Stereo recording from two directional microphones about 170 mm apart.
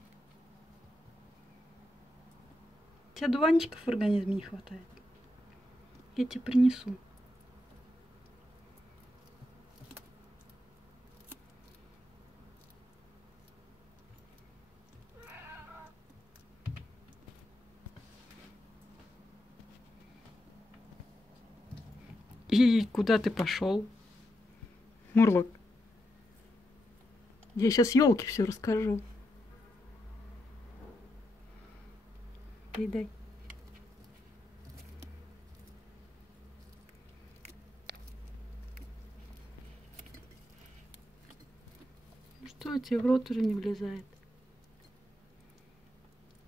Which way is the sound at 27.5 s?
20° left (ahead or behind).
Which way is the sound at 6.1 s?
5° right (ahead or behind).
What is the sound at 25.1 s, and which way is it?
Speech, 15° left (ahead or behind).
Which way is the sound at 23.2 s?
Centre (ahead or behind).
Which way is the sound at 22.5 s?
Centre (ahead or behind).